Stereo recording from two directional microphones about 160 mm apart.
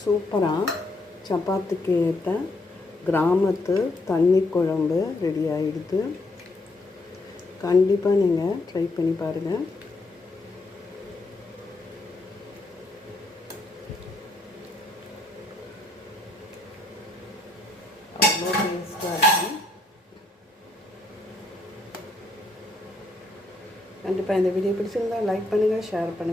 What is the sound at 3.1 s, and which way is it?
A woman's voice, 15° left (ahead or behind).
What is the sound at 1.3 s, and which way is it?
A woman's voice, 30° left (ahead or behind).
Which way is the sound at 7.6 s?
20° left (ahead or behind).